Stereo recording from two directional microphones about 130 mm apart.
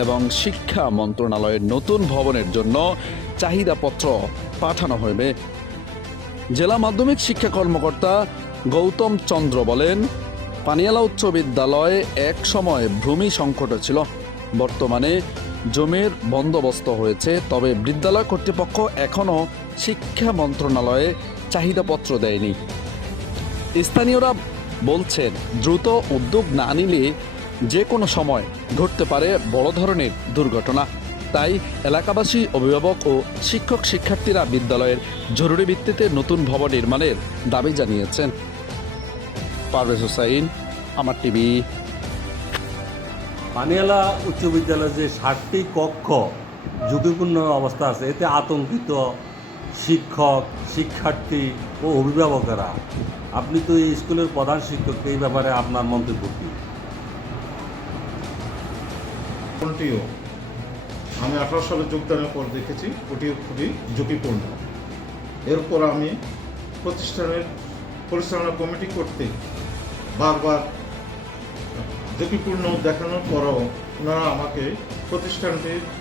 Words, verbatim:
এবং শিক্ষা মন্ত্রণালয়ের নতুন ভবনের জন্য চাহিদাপত্র পাঠানো হবে। জেলা মাধ্যমিক শিক্ষা কর্মকর্তা গৌতম চন্দ্র বলেন, পানিয়ালা উচ্চ বিদ্যালয়ে এক সময় ভূমি সংকট ছিল, বর্তমানে জমির বন্দোবস্ত হয়েছে। তবে বিদ্যালয় কর্তৃপক্ষ এখনও শিক্ষা মন্ত্রণালয়ে চাহিদাপত্র দেয়নি। স্থানীয়রা বলছেন, দ্রুত উদ্যোগ না নিলে যে কোনো সময় ঘটতে পারে বড় ধরনের দুর্ঘটনা। তাই এলাকাবাসী, অভিভাবক ও শিক্ষক শিক্ষার্থীরা বিদ্যালয়ের জরুরি ভিত্তিতে নতুন ভবন নির্মাণের দাবি জানিয়েছেন। পারভেজ হোসাইন, আমার টিভি। পানিয়ালা উচ্চ বিদ্যালয়ের যে ষাটটি কক্ষ ঝুঁকিপূর্ণ অবস্থা আছে, এতে আতঙ্কিত শিক্ষক, শিক্ষার্থী ও অভিভাবকেরা। আপনি তো এই স্কুলের প্রধান শিক্ষক, এই ব্যাপারে আপনার মন্তব্য কী? কোনটিও আমি আঠারো সালে যোগদানের পর দেখেছি ওটিও খুবই ঝুঁকিপূর্ণ। এরপর আমি প্রতিষ্ঠানের পরিচালনা কমিটি করতে বারবার ঝুঁকিপূর্ণ দেখানোর পরও ওনারা আমাকে প্রতিষ্ঠানটির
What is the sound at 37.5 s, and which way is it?
Speech, 35° left (ahead or behind).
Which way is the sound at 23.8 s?
45° left (ahead or behind).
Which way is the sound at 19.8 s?
45° left (ahead or behind).